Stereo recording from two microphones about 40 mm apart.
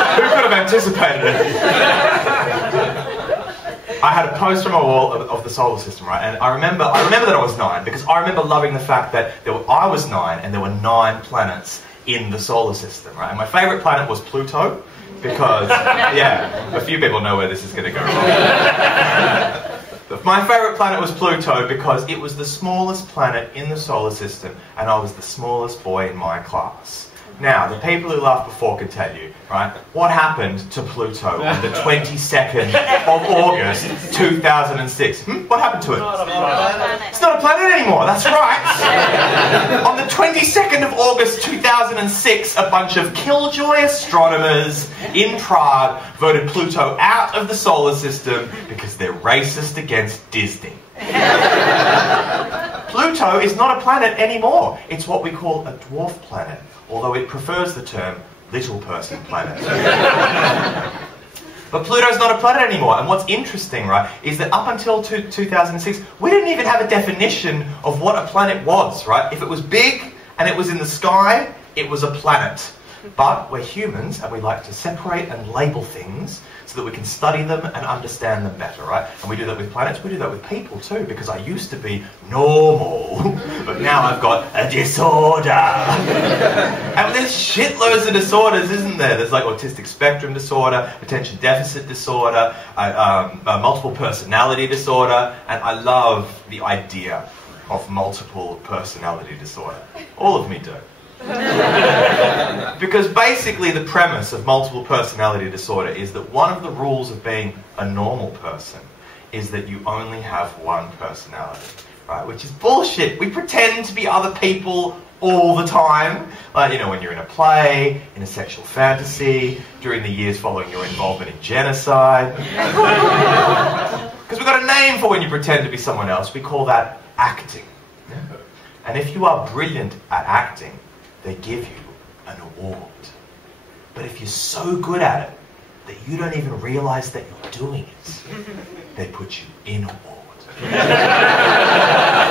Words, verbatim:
Who could have anticipated it? I had a poster on my wall of, of the solar system, right? And I remember, I remember that I was nine, because I remember loving the fact that there were, I was nine and there were nine planets in the solar system, right? And my favourite planet was Pluto, because, yeah, a few people know where this is going to go wrong. My favourite planet was Pluto because it was the smallest planet in the solar system, and I was the smallest boy in my class. Now, the people who laughed before can tell you, right, what happened to Pluto on the twenty-second of August two thousand six? Hmm? What happened to it? It's not a planet. It's not a planet anymore, that's right. On the twenty-second of August two thousand six, a bunch of killjoy astronomers in Prague voted Pluto out of the solar system because they're racist against Disney. Pluto is not a planet anymore. It's what we call a dwarf planet, although it prefers the term little person planet. But Pluto's not a planet anymore, and what's interesting, right, is that up until two thousand six, we didn't even have a definition of what a planet was, right? If it was big and it was in the sky, it was a planet. But we're humans, and we like to separate and label things so that we can study them and understand them better, right? And we do that with planets, we do that with people too, because I used to be normal, but now I've got a disorder. And there's shitloads of disorders, isn't there? There's like autistic spectrum disorder, attention deficit disorder, uh, um, uh, multiple personality disorder, and I love the idea of multiple personality disorder. All of me do. Because basically the premise of multiple personality disorder is that one of the rules of being a normal person is that you only have one personality, right? Which is bullshit. We pretend to be other people all the time. Like, you know, when you're in a play, in a sexual fantasy, during the years following your involvement in genocide. Because we've got a name for when you pretend to be someone else. We call that acting. And if you are brilliant at acting, they give you an award. But if you're so good at it that you don't even realize that you're doing it, they put you in a ward.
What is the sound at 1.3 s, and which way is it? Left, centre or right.
Speech, centre.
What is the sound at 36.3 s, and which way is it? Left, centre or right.
A man's voice, centre.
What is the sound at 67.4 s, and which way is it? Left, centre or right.
Speech, centre.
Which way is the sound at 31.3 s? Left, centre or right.
Centre.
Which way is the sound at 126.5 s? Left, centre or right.
Centre.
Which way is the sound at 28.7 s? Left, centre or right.
Centre.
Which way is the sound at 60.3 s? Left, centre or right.
Right.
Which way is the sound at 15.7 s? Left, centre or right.
Centre.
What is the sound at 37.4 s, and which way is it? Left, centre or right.
A man's voice, left.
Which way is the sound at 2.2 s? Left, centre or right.
Right.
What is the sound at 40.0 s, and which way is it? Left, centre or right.
A man's voice, centre.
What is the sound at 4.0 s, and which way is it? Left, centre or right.
Speech, centre.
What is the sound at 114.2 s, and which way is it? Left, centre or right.
Speech, left.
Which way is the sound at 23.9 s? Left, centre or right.
Centre.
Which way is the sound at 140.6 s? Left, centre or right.
Right.